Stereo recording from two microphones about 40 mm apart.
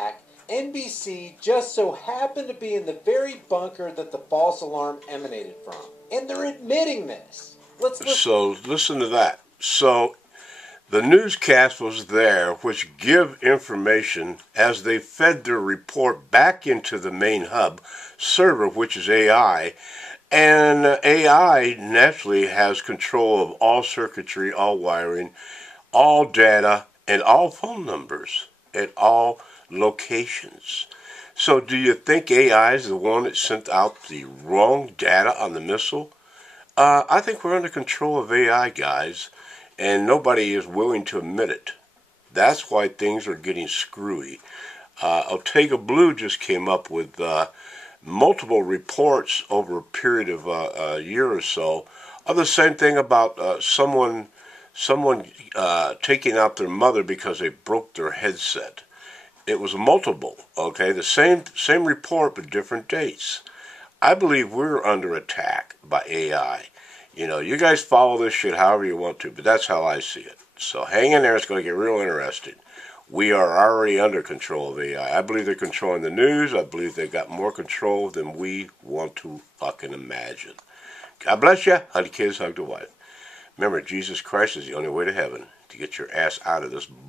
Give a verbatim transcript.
N B C just so happened to be in the very bunker that the false alarm emanated from. And they're admitting this. Let's listen. So listen to that. So the newscast was there, which give information as they fed their report back into the main hub server, which is A I. And A I naturally has control of all circuitry, all wiring, all data, and all phone numbers at all locations. So do you think A I is the one that sent out the wrong data on the missile? Uh, I think we're under control of A I, guys, and nobody is willing to admit it. That's why things are getting screwy. Uh, Ortega Blue just came up with uh, multiple reports over a period of uh, a year or so of the same thing about uh, someone someone uh, taking out their mother because they broke their headset. It was multiple, okay? The same same report but different dates. I believe we're under attack by A I. You know, you guys follow this shit however you want to, but that's how I see it. So hang in there, it's going to get real interesting. We are already under control of A I. I believe they're controlling the news. I believe they've got more control than we want to fucking imagine. God bless you. Hug the kids, hug the wife. Remember, Jesus Christ is the only way to heaven. To get your ass out of this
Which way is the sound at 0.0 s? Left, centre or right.
Left.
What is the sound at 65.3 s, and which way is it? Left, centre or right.
Burping, centre.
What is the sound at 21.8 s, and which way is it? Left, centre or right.
Speech, centre.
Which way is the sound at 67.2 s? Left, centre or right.
Centre.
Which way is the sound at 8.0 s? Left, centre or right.
Centre.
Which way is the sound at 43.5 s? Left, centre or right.
Centre.